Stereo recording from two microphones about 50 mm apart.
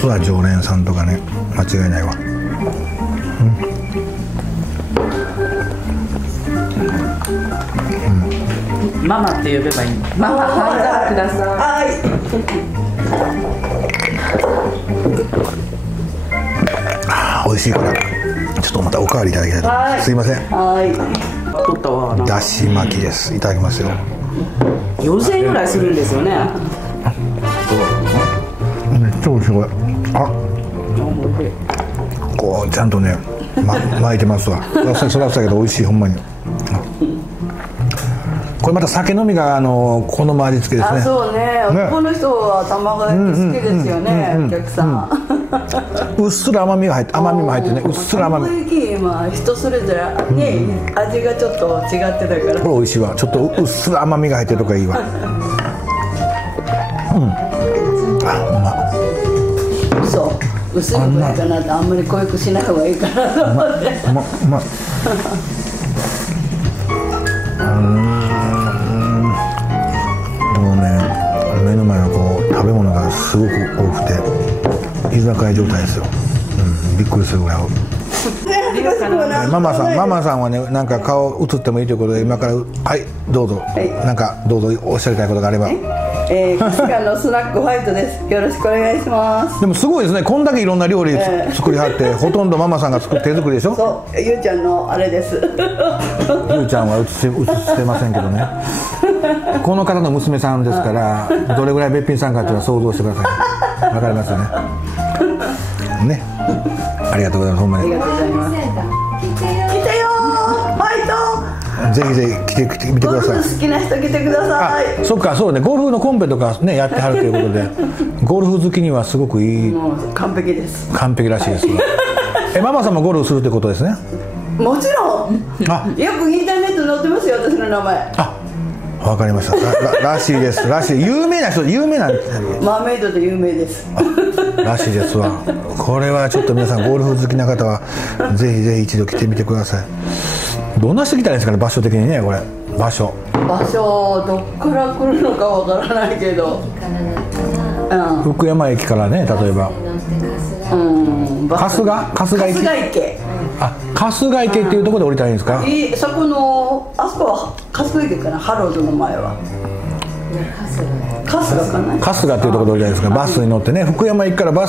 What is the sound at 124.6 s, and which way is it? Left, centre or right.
Speech, left.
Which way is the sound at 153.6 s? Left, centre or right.
Right.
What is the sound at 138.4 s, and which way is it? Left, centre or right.
Speech, right.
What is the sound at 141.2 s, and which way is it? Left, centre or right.
A man's voice, right.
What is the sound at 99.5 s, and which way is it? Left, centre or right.
Speech, right.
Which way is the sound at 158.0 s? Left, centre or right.
Centre.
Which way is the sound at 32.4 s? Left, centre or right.
Right.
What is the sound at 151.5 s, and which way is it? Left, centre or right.
A man's voice, right.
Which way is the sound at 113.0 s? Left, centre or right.
Right.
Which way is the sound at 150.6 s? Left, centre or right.
Centre.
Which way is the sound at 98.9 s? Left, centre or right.
Right.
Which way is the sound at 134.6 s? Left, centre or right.
Right.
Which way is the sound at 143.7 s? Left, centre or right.
Centre.